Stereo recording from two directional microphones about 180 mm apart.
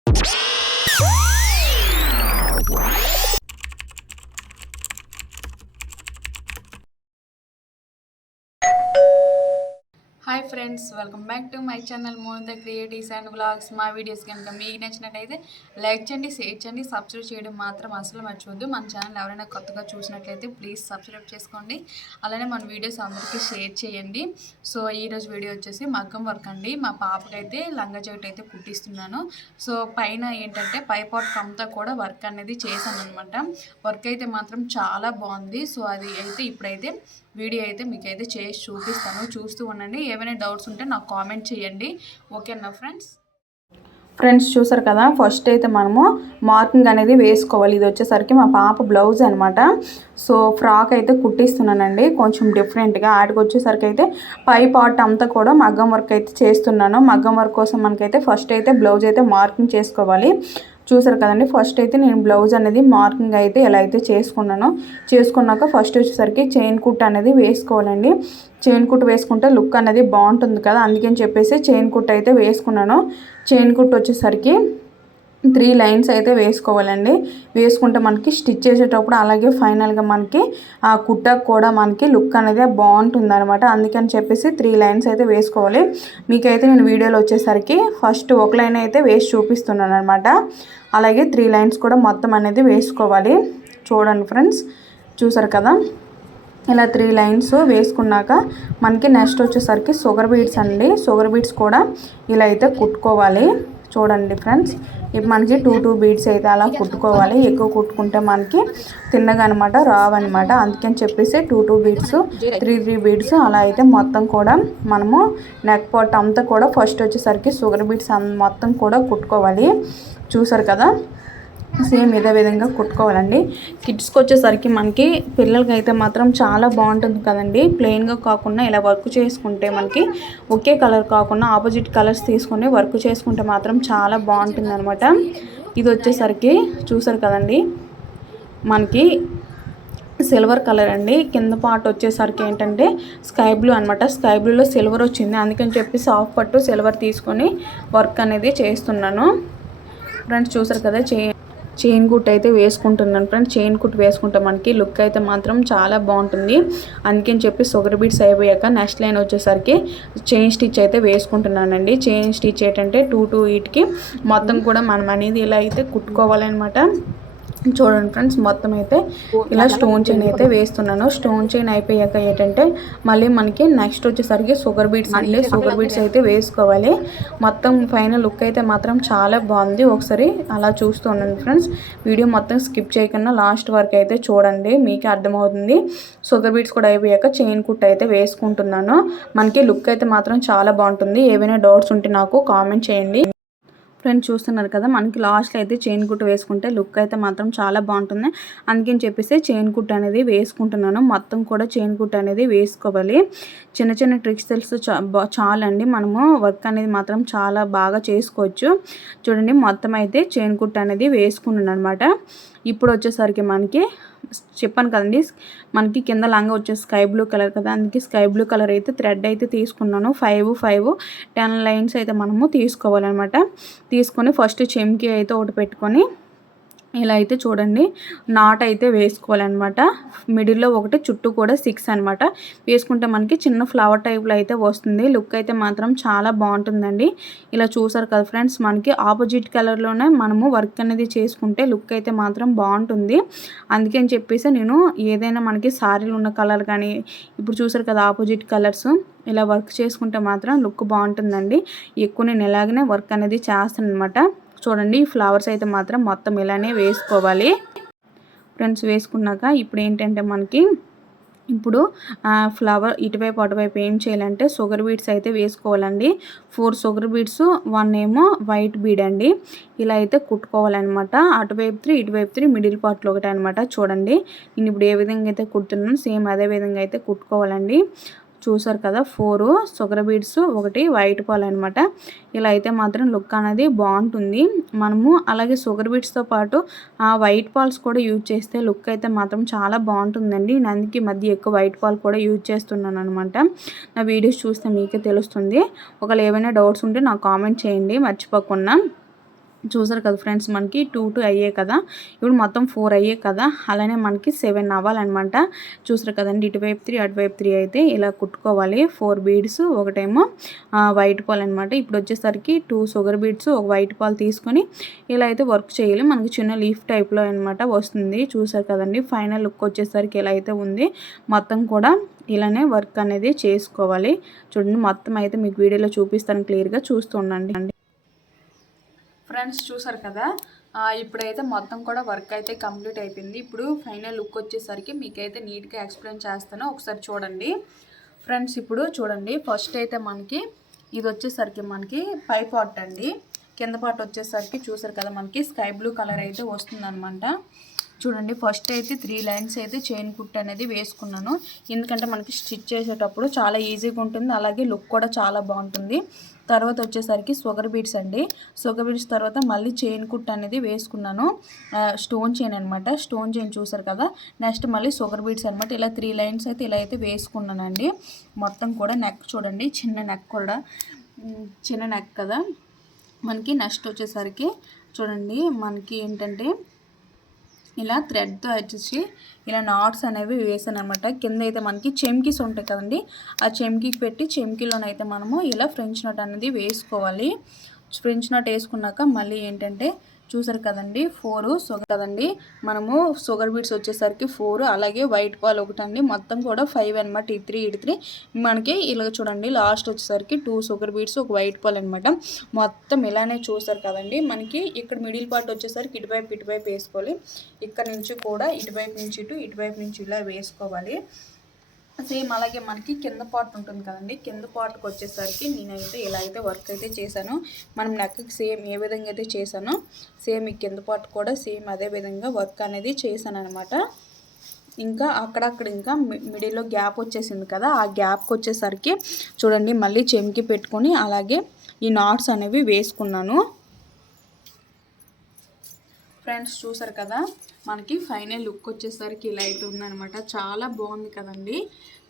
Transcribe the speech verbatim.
Hi friends, welcome back to my channel Mohan the creatives and vlogs. మా videos కనుక మీకు నచ్చినట్లయితే లైక్ చేయండి, షేర్ చేయండి, సబ్స్క్రైబ్ చేయడం మాత్రం అసలు మర్చిపోద్దు. మన ఛానల్ ఎవరైనా కొత్తగా చూసినట్లయితే ప్లీజ్ సబ్స్క్రైబ్ చేసుకోండి. అలానే మన వీడియోస్ అందరికీ షేర్ చేయండి. సో ఈరోజు వీడియో వచ్చేసి మగ్గం వర్క్ అండి. మా పాపకైతే లంగా జాకెట్ అయితే కుట్టిస్తున్నాను. సో పైన ఏంటంటే పైపాట్ కంతా కూడా వర్క్ అనేది చేశాను అనమాట. వర్క్ అయితే మాత్రం చాలా బాగుంది. సో అది అయితే ఇప్పుడైతే వీడియో అయితే మీకైతే చేసి చూపిస్తాను, చూస్తూ ఉండండి. ఏమైనా డౌట్స్ ఉంటే నాకు కామెంట్ చేయండి. ఓకేనా ఫ్రెండ్స్? ఫ్రెండ్స్ చూసారు కదా, ఫస్ట్ అయితే మనము మార్కింగ్ అనేది వేసుకోవాలి. ఇది వచ్చేసరికి మా పాప బ్లౌజ్ అనమాట. సో ఫ్రాక్ అయితే కుట్టిస్తున్నానండి కొంచెం డిఫరెంట్గా. ఆడికి వచ్చేసరికి అయితే పై పార్ట్ అంతా కూడా మగ్గం వర్క్ అయితే చేస్తున్నాను. మగ్గం వర్క్ కోసం మనకైతే ఫస్ట్ అయితే బ్లౌజ్ అయితే మార్కింగ్ చేసుకోవాలి. చూసారు కదండి, ఫస్ట్ అయితే నేను బ్లౌజ్ అనేది మార్కింగ్ అయితే ఎలా అయితే చేసుకున్నానో చేసుకున్నాక ఫస్ట్ వచ్చేసరికి చైన్ కుట్ అనేది వేసుకోవాలండి. చైన్ కుట్ వేసుకుంటే లుక్ అనేది బాగుంటుంది కదా, అందుకని చెప్పేసి చైన్ కుట్ అయితే వేసుకున్నాను. చైన్ కుట్ వచ్చేసరికి త్రీ లైన్స్ అయితే వేసుకోవాలండి. వేసుకుంటే మనకి స్టిచ్ చేసేటప్పుడు అలాగే ఫైనల్గా మనకి ఆ కుట్టకు కూడా మనకి లుక్ అనేది బాగుంటుంది అనమాట. అందుకని చెప్పేసి త్రీ లైన్స్ అయితే వేసుకోవాలి. మీకైతే నేను వీడియోలో వచ్చేసరికి ఫస్ట్ ఒక లైన్ అయితే వేసి చూపిస్తున్నాను అనమాట. అలాగే త్రీ లైన్స్ కూడా మొత్తం అనేది వేసుకోవాలి. చూడండి ఫ్రెండ్స్, చూసారు కదా, ఇలా త్రీ లైన్స్ వేసుకున్నాక మనకి నెక్స్ట్ వచ్చేసరికి షుగర్ బీడ్స్ అండి. షుగర్ బీడ్స్ కూడా ఇలా అయితే కుట్టుకోవాలి. చూడండి ఫ్రెండ్స్, ఇప్పుడు మనకి టూ టూ బీడ్స్ అయితే అలా కుట్టుకోవాలి. ఎక్కువ కుట్టుకుంటే మనకి తిన్నగా అనమాట రావన్నమాట. అందుకని చెప్పేసి two two beads three three beads అలా అయితే మొత్తం కూడా మనము నెక్ పార్ట్ అంతా కూడా ఫస్ట్ వచ్చేసరికి షుగర్ బీడ్స్ మొత్తం కూడా కుట్టుకోవాలి. చూసారు కదా, సేమ్ ఇదే విధంగా కుట్టుకోవాలండి. కిడ్స్కి వచ్చేసరికి మనకి పిల్లలకి అయితే మాత్రం చాలా బాగుంటుంది కదండి. ప్లెయిన్గా కాకుండా ఇలా వర్క్ చేసుకుంటే మనకి ఒకే కలర్ కాకుండా ఆపోజిట్ కలర్స్ తీసుకొని వర్క్ చేసుకుంటే మాత్రం చాలా బాగుంటుంది అనమాట. ఇది వచ్చేసరికి చూసారు కదండి, మనకి సిల్వర్ కలర్ అండి. కింద పార్ట్ వచ్చేసరికి ఏంటంటే స్కై బ్లూ అనమాట. స్కై బ్లూలో సిల్వర్ వచ్చింది, అందుకని చెప్పి సాఫ్ట్ పట్టు సిల్వర్ తీసుకొని వర్క్ అనేది చేస్తున్నాను. ఫ్రెండ్స్ చూసారు కదా, చే చైన్ కుట్ అయితే వేసుకుంటున్నాను ఫ్రెండ్స్. చైన్ కుట్ వేసుకుంటే మనకి లుక్ అయితే మాత్రం చాలా బాగుంటుంది. అందుకని చెప్పి షుగర్ బీడ్స్ అయిపోయాక నెక్స్ట్ లైన్ వచ్చేసరికి చైన్ స్టిచ్ అయితే వేసుకుంటున్నానండి. చైన్ స్టిచ్ ఏంటంటే టూ టూ వీటికి మొత్తం కూడా మనం అనేది ఇలా అయితే కుట్టుకోవాలన్నమాట. చూడండి ఫ్రెండ్స్, మొత్తం అయితే ఇలా స్టోన్ చైన్ అయితే వేస్తున్నాను. స్టోన్ చైన్ అయిపోయాక ఏంటంటే మళ్ళీ మనకి నెక్స్ట్ వచ్చేసరికి షుగర్ బీడ్స్ అంటే షుగర్ బీడ్స్ అయితే వేసుకోవాలి. మొత్తం ఫైనల్ లుక్ అయితే మాత్రం చాలా బాగుంది. ఒకసారి అలా చూస్తూ ఉండండి ఫ్రెండ్స్. వీడియో మొత్తం స్కిప్ చేయకుండా లాస్ట్ వరకు అయితే చూడండి, మీకు అర్థమవుతుంది. షుగర్ బీడ్స్ కూడా అయిపోయాక చైన్ కుట్ అయితే వేసుకుంటున్నాను. మనకి లుక్ అయితే మాత్రం చాలా బాగుంటుంది. ఏవైనా డౌట్స్ ఉంటే నాకు కామెంట్ చేయండి. ఫ్రెండ్స్ చూస్తున్నారు కదా, మనకి లాస్ట్లో అయితే చైన్ కుట్టు వేసుకుంటే లుక్ అయితే మాత్రం చాలా బాగుంటుంది. అందుకని చెప్పేసి చైన్ కుట్టు అనేది వేసుకుంటున్నాను. మొత్తం కూడా చైన్ కుట్టు అనేది వేసుకోవాలి. చిన్న చిన్న ట్రిక్స్ తెలుసు చాలండి, మనము వర్క్ అనేది మాత్రం చాలా బాగా చేసుకోవచ్చు. చూడండి, మొత్తం అయితే చైన్ కుట్టు అనేది వేసుకున్నాను అనమాట. ఇప్పుడు వచ్చేసరికి మనకి చెప్పాను కదండి, మనకి కింద లంగా వచ్చేసి స్కై బ్లూ కలర్ కదా, అందుకే స్కై బ్లూ కలర్ అయితే థ్రెడ్ అయితే తీసుకున్నాను. ఫైవ్ ఫైవ్ టెన్ లైన్స్ అయితే మనము తీసుకోవాలన్నమాట. తీసుకొని ఫస్ట్ చెమ్కి అయితే ఒకటి పెట్టుకొని ఇలా అయితే చూడండి నాట్ అయితే వేసుకోవాలన్నమాట. మిడిల్లో ఒకటి చుట్టూ కూడా సిక్స్ అనమాట వేసుకుంటే మనకి చిన్న ఫ్లవర్ టైప్లో అయితే వస్తుంది. లుక్ అయితే మాత్రం చాలా బాగుంటుందండి. ఇలా చూసారు కదా ఫ్రెండ్స్, మనకి ఆపోజిట్ కలర్లోనే మనము వర్క్ అనేది చేసుకుంటే లుక్ అయితే మాత్రం బాగుంటుంది. అందుకని చెప్పేసి నేను ఏదైనా మనకి సారీలు ఉన్న కలర్ కానీ ఇప్పుడు చూసారు కదా ఆపోజిట్ కలర్స్ ఇలా వర్క్ చేసుకుంటే మాత్రం లుక్ బాగుంటుందండి. ఎక్కువ నేను ఎలాగనే వర్క్ అనేది చేస్తాను అనమాట. చూడండి ఈ ఫ్లవర్స్ అయితే మాత్రం మొత్తం ఇలానే వేసుకోవాలి ఫ్రెండ్స్. వేసుకున్నాక ఇప్పుడు ఏంటంటే మనకి ఇప్పుడు ఫ్లవర్ ఇటువైపు అటువైపు ఏం చేయాలంటే షుగర్ బీడ్స్ అయితే వేసుకోవాలండి. ఫోర్ షుగర్ బీడ్స్, వన్ ఏమో వైట్ బీడ్ అండి. ఇలా అయితే కుట్టుకోవాలన్నమాట. అటువైపు త్రీ ఇటువైపు త్రీ మిడిల్ పార్ట్లో ఒకటి అనమాట. చూడండి నేను ఇప్పుడు ఏ విధంగా అయితే కుడుతున్నాను సేమ్ అదే విధంగా అయితే కుట్టుకోవాలండి. చూసారు కదా ఫోర్ షుగర్ బీడ్స్, ఒకటి వైట్ పాల్ అనమాట. ఇలా అయితే మాత్రం లుక్ అనేది బాగుంటుంది. మనము అలాగే షుగర్ బీడ్స్తో పాటు ఆ వైట్ పాల్స్ కూడా యూజ్ చేస్తే లుక్ అయితే మాత్రం చాలా బాగుంటుందండి. నేను అందుకే మధ్య ఎక్కువ వైట్ పాల్ కూడా యూజ్ చేస్తున్నాను అనమాట. నా వీడియోస్ చూస్తే మీకే తెలుస్తుంది. ఒకవేళ ఏమైనా డౌట్స్ ఉంటే నాకు కామెంట్ చేయండి మర్చిపోకుండా. చూసారు కదా ఫ్రెండ్స్, మనకి టూ టూ అయ్యే కదా, ఇప్పుడు మొత్తం ఫోర్ అయ్యే కదా, అలానే మనకి సెవెన్ అవ్వాలన్నమాట. చూసారు కదండి ఇటువైపు త్రీ అటువైపు త్రీ అయితే ఇలా కుట్టుకోవాలి. ఫోర్ బీడ్స్, ఒకటేమో వైట్ పాల్ అనమాట. ఇప్పుడు వచ్చేసరికి టూ షుగర్ బీడ్స్, ఒక వైట్ పాల్ తీసుకొని ఇలా అయితే వర్క్ చేయాలి. మనకి చిన్న లీఫ్ టైప్లో అనమాట వస్తుంది. చూసారు కదండి ఫైనల్ లుక్ వచ్చేసరికి ఇలా అయితే ఉంది. మొత్తం కూడా ఇలానే వర్క్ అనేది చేసుకోవాలి. చూడండి మొత్తం అయితే మీకు వీడియోలో చూపిస్తాను, క్లియర్గా చూస్తూ ఉండండి. ఫ్రెండ్స్ చూసారు కదా, ఇప్పుడైతే మొత్తం కూడా వర్క్ అయితే కంప్లీట్ అయిపోయింది. ఇప్పుడు ఫైనల్ లుక్ వచ్చేసరికి మీకైతే నీట్గా ఎక్స్ప్లెయిన్ చేస్తాను, ఒకసారి చూడండి ఫ్రెండ్స్. ఇప్పుడు చూడండి ఫస్ట్ అయితే మనకి ఇది వచ్చేసరికి మనకి పై పార్ట్ అండి. కింద పార్ట్ వచ్చేసరికి చూసారు కదా మనకి స్కై బ్లూ కలర్ అయితే వస్తుందన్నమాట. చూడండి ఫస్ట్ అయితే త్రీ లైన్స్ అయితే చైన్ కుట్ అనేది వేసుకున్నాను. ఎందుకంటే మనకి స్టిచ్ చేసేటప్పుడు చాలా ఈజీగా ఉంటుంది, అలాగే లుక్ కూడా చాలా బాగుంటుంది. తర్వాత వచ్చేసరికి షుగర్ బీడ్స్ అండి. షుగర్ బీడ్స్ తర్వాత మళ్ళీ చైన్ కుట్ అనేది వేసుకున్నాను, స్టోన్ చైన్ అనమాట. స్టోన్ చైన్ చూసారు కదా. నెక్స్ట్ మళ్ళీ షుగర్ బీడ్స్ అనమాట. ఇలా త్రీ లైన్స్ అయితే ఇలా అయితే వేసుకున్నానండి. మొత్తం కూడా నెక్ చూడండి, చిన్న నెక్ కూడా చిన్న నెక్ కదా మనకి. నెక్స్ట్ వచ్చేసరికి చూడండి మనకి ఏంటంటే ఇలా థ్రెడ్తో వచ్చేసి ఇలా నాట్స్ అనేవి వేసాను అనమాట. కింద అయితే మనకి చెమ్కీస్ ఉంటాయి కదండి, ఆ చెమ్కీకి పెట్టి చెమ్కీలోనైతే మనము ఇలా ఫ్రెంచ్ నాట్ అనేది వేసుకోవాలి. ఫ్రెంచ్ నాట్ వేసుకున్నాక మళ్ళీ ఏంటంటే చూసారు కదండి ఫోర్ షుగర్ కదండి, మనము షుగర్ బీడ్స్ వచ్చేసరికి ఫోర్, అలాగే వైట్ పాల్ ఒకటి అండి. మొత్తం కూడా ఫైవ్ అనమాట. ఈ త్రీ ఇటు త్రీ మనకి ఇలా చూడండి. లాస్ట్ వచ్చేసరికి టూ షుగర్ బీడ్స్, ఒక వైట్ పాల్ అనమాట. మొత్తం ఇలానే చూసారు కదండి. మనకి ఇక్కడ మిడిల్ పార్ట్ వచ్చేసరికి ఇటువైపు ఇటువైపు వేసుకోవాలి. ఇక్కడ నుంచి కూడా ఇటువైపు నుంచి ఇటు ఇటువైపు నుంచి ఇలా వేసుకోవాలి. సేమ్ అలాగే మనకి కింద పార్ట్ ఉంటుంది కదండి, కింద పార్ట్కి వచ్చేసరికి నేనైతే ఇలా అయితే వర్క్ అయితే చేశాను. మనం నెక్కి సేమ్ ఏ విధంగా అయితే చేశానో సేమ్ ఈ కింద పార్ట్ కూడా సేమ్ అదే విధంగా వర్క్ అనేది చేశాను అనమాట. ఇంకా అక్కడక్కడ ఇంకా మిడిల్లో గ్యాప్ వచ్చేసింది కదా, ఆ గ్యాప్కి వచ్చేసరికి చూడండి మళ్ళీ చెమ్కి పెట్టుకొని అలాగే ఈ నాట్స్ అనేవి వేసుకున్నాను. ఫ్రెండ్స్ చూసారు కదా మనకి ఫైనల్ లుక్ వచ్చేసరికి ఇలా అయితే ఉందనమాట. చాలా బాగుంది కదండి,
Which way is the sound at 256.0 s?
5° right (ahead or behind).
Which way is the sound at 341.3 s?
Centre (ahead or behind).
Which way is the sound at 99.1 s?
10° left (ahead or behind).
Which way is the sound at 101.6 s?
Centre (ahead or behind).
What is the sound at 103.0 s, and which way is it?
A woman's voice, 15° right (ahead or behind).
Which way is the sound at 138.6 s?
10° right (ahead or behind).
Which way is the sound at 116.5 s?
10° right (ahead or behind).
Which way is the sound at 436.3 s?
10° left (ahead or behind).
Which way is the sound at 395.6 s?
30° left (ahead or behind).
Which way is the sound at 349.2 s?
30° left (ahead or behind).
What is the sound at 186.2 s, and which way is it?
Speech, 15° right (ahead or behind).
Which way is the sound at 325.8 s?
5° right (ahead or behind).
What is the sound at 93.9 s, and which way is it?
A woman's voice, 5° right (ahead or behind).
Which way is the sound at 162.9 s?
25° right (ahead or behind).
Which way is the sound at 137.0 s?
5° right (ahead or behind).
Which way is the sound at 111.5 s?
5° right (ahead or behind).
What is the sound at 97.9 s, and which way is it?
A woman's voice, 10° right (ahead or behind).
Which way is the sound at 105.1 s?
15° right (ahead or behind).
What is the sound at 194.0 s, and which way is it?
Speech, 10° right (ahead or behind).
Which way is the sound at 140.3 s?
10° right (ahead or behind).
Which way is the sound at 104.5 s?
10° left (ahead or behind).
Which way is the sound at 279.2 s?
5° right (ahead or behind).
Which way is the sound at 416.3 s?
20° left (ahead or behind).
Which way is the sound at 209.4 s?
10° right (ahead or behind).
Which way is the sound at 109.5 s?
10° right (ahead or behind).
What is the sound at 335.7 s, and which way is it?
A woman's voice, 5° left (ahead or behind).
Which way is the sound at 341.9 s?
15° left (ahead or behind).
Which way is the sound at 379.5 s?
25° left (ahead or behind).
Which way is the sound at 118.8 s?
10° right (ahead or behind).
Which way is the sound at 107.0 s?
15° right (ahead or behind).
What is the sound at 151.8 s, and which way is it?
A woman's voice, 40° right (ahead or behind).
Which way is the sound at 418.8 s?
25° left (ahead or behind).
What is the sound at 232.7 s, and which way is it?
Speech, 5° right (ahead or behind).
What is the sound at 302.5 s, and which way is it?
A woman's voice, 5° right (ahead or behind).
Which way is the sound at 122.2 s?
10° left (ahead or behind).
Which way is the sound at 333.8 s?
5° left (ahead or behind).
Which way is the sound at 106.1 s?
10° left (ahead or behind).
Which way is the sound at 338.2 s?
10° left (ahead or behind).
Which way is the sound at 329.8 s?
10° left (ahead or behind).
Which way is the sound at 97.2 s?
10° left (ahead or behind).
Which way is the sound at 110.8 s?
10° left (ahead or behind).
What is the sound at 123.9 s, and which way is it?
A woman's voice, centre (ahead or behind).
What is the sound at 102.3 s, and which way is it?
A woman's voice, 10° left (ahead or behind).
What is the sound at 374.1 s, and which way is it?
Speech, 20° left (ahead or behind).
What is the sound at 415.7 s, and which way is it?
A woman's voice, 35° left (ahead or behind).